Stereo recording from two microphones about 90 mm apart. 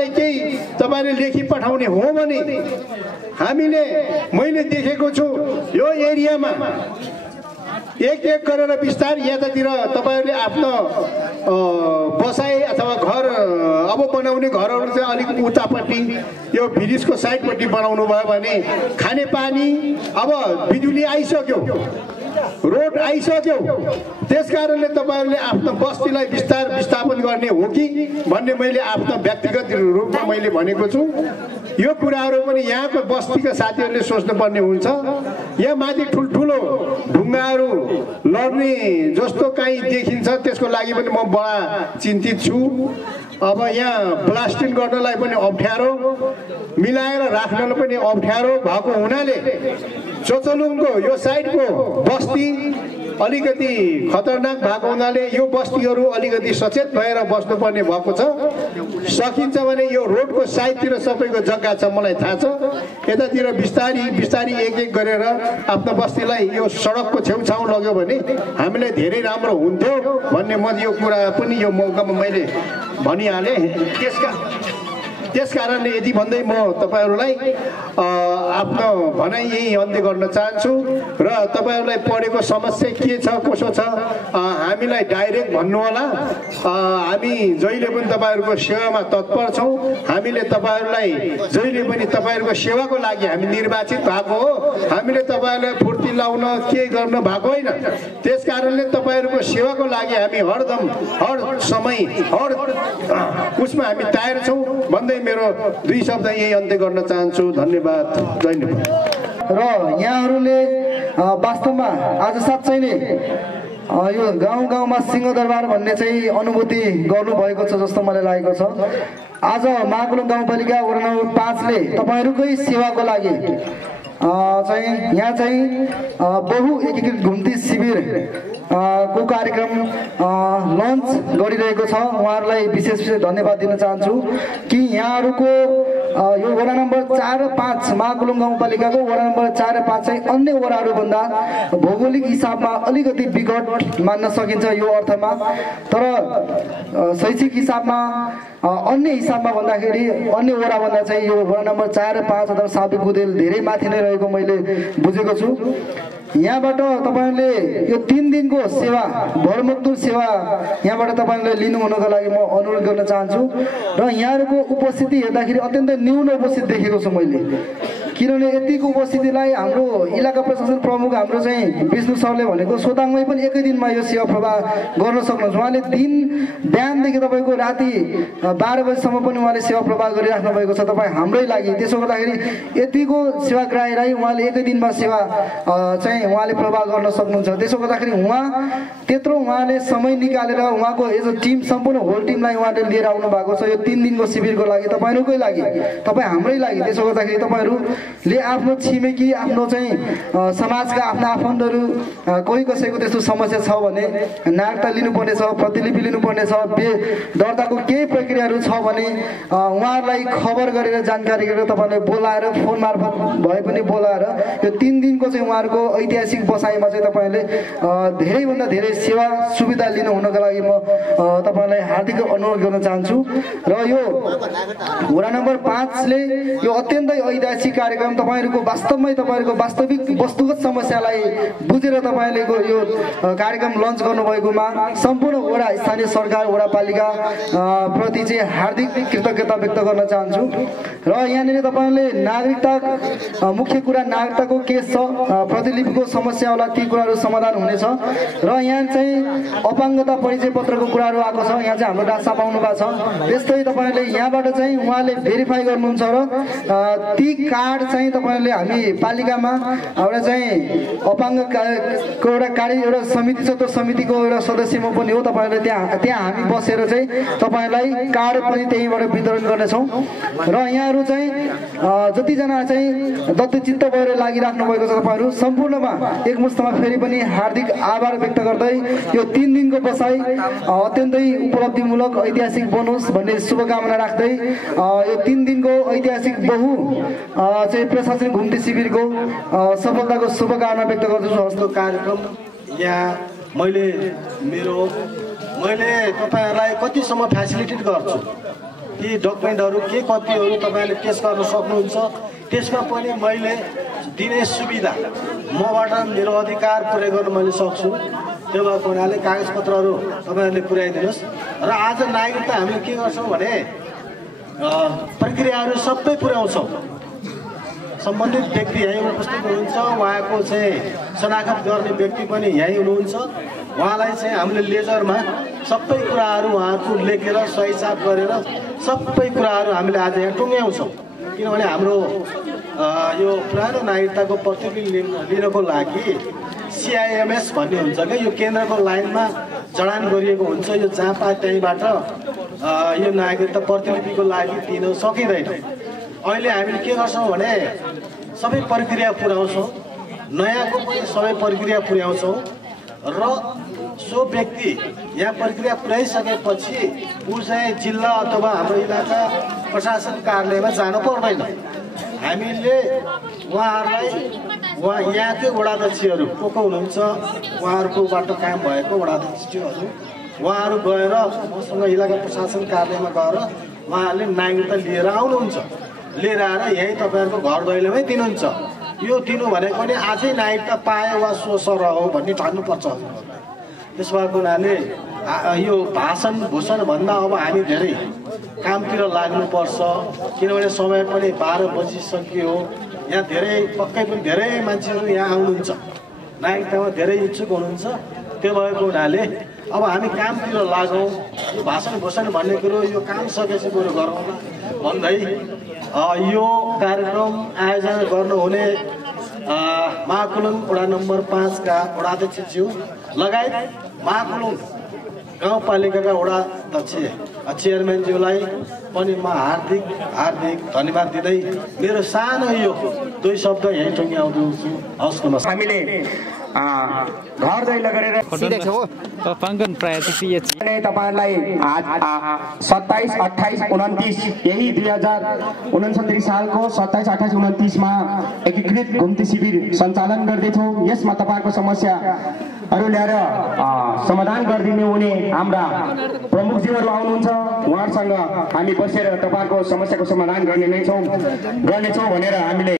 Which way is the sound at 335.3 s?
15° right (ahead or behind).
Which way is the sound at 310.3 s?
10° right (ahead or behind).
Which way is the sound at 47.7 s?
10° left (ahead or behind).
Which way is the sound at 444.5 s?
15° left (ahead or behind).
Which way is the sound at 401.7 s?
15° right (ahead or behind).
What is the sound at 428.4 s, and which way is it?
A man's voice, 20° right (ahead or behind).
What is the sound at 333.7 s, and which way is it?
A man's voice, 15° right (ahead or behind).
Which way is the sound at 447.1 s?
50° left (ahead or behind).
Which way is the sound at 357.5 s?
15° right (ahead or behind).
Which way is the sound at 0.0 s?
10° left (ahead or behind).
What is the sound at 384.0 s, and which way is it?
A man's voice, 15° right (ahead or behind).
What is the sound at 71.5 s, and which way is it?
A man's voice, 10° left (ahead or behind).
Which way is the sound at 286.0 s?
10° right (ahead or behind).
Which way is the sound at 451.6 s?
30° left (ahead or behind).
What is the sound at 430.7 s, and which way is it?
A man's voice, 40° right (ahead or behind).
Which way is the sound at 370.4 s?
10° right (ahead or behind).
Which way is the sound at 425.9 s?
40° right (ahead or behind).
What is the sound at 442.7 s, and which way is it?
A man's voice, 35° right (ahead or behind).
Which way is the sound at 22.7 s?
10° left (ahead or behind).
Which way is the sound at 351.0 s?
15° right (ahead or behind).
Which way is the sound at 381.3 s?
15° right (ahead or behind).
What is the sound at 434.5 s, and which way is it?
A man's voice, 45° right (ahead or behind).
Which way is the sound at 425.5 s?
30° right (ahead or behind).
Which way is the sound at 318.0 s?
15° right (ahead or behind).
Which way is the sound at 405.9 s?
10° right (ahead or behind).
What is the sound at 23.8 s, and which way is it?
A man's voice, 10° left (ahead or behind).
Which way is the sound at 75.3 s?
10° left (ahead or behind).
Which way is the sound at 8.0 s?
10° left (ahead or behind).